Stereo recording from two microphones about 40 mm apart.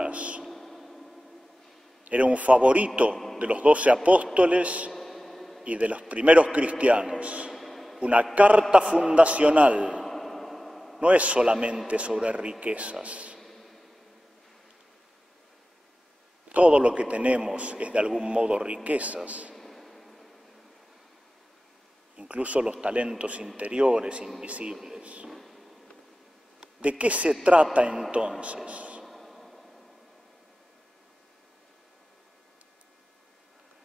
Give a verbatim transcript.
Era un favorito de los doce apóstoles y de los primeros cristianos. Una carta fundacional no es solamente sobre riquezas. Todo lo que tenemos es de algún modo riquezas. Incluso los talentos interiores, invisibles. ¿De qué se trata entonces?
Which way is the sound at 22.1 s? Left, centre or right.
Right.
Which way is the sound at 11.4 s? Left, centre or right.
Right.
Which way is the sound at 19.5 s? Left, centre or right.
Centre.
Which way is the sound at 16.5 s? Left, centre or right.
Right.